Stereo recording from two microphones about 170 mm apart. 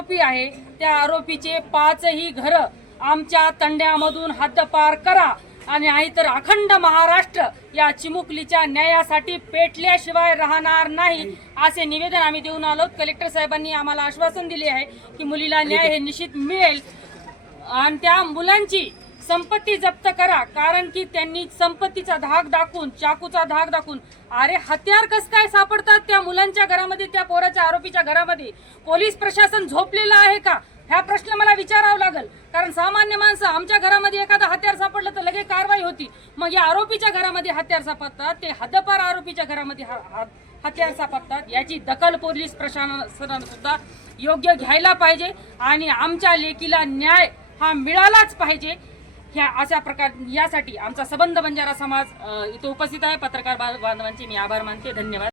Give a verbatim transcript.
आरोपी आहे त्या आरोपीचे पाचही घर आमच्या तंड्यामधून हद्दपार करा आणि नाहीतर अखंड महाराष्ट्र या चिमुकलीच्या न्यायासाठी पेटल्याशिवाय राहणार नाही असे निवेदन आम्ही देऊन आलो। कलेक्टर साहेबांनी आम्हाला आश्वासन दिले आहे की मुलीला न्याय हे निश्चित मिळेल आणि त्या मुलांची संपत्ती जप्त करा, कारण की त्यांनी संपत्तीचा धाक दाखवून चाकूचा धाक दाखवून अरे हत्यार कस काय सापडतात त्या मुलांच्या घरामध्ये, त्या पोराच्या आरोपीच्या घरामध्ये? पोलीस प्रशासन झोपलेलं आहे का हा प्रश्न मला विचारावा लागेल, कारण सामान्य माणसं आमच्या घरामध्ये एखादा हत्यार सापडलं तर लगेच कारवाई होती, मग या आरोपीच्या घरामध्ये हत्यार सापडतात, ते हद्दपार आरोपीच्या घरामध्ये हत्यार सापडतात, याची दखल पोलीस प्रशासनाने सुद्धा योग्य घ्यायला पाहिजे आणि आमच्या लेकीला न्याय हा मिळालाच पाहिजे ह्या अशा प्रकार यासाठी आमचा सबंध बंजारा समाज इथे उपस्थित आहे। पत्रकार बांधवांचे मी आभार मानते, धन्यवाद।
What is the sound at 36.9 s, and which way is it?
Speech, 30° left (ahead or behind).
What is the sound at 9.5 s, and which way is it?
A woman's voice, 35° left (ahead or behind).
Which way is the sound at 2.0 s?
30° left (ahead or behind).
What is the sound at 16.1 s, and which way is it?
A woman's voice, 35° left (ahead or behind).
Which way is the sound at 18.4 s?
30° left (ahead or behind).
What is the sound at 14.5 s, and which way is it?
A woman's voice, 5° left (ahead or behind).